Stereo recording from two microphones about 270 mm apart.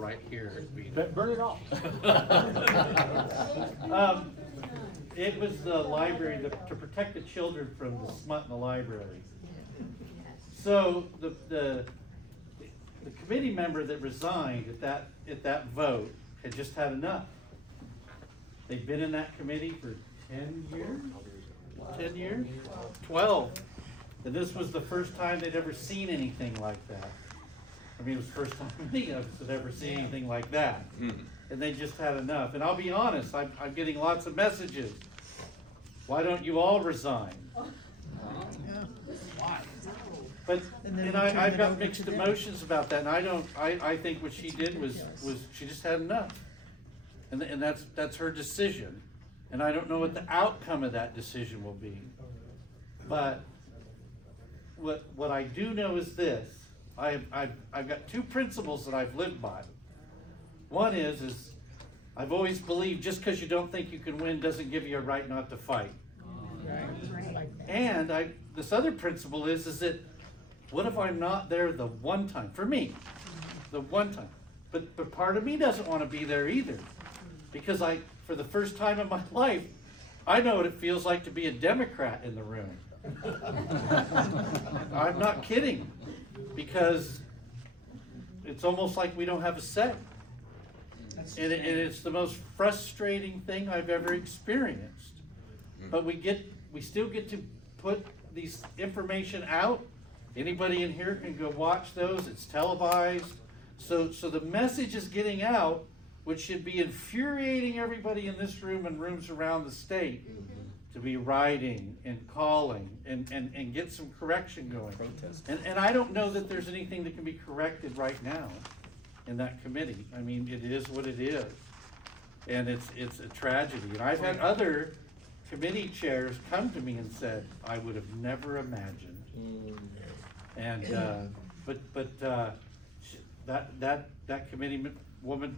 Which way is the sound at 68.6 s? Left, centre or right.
Centre.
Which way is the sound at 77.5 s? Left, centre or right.
Centre.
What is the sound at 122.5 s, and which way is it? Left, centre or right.
Speech, centre.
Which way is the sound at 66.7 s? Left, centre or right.
Left.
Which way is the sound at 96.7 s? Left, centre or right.
Centre.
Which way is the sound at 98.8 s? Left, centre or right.
Centre.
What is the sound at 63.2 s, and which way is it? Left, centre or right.
A man's voice, centre.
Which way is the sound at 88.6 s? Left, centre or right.
Centre.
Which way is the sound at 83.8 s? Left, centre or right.
Left.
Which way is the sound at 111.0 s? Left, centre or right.
Centre.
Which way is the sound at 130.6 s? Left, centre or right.
Centre.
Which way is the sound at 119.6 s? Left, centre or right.
Centre.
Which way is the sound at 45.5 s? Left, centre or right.
Centre.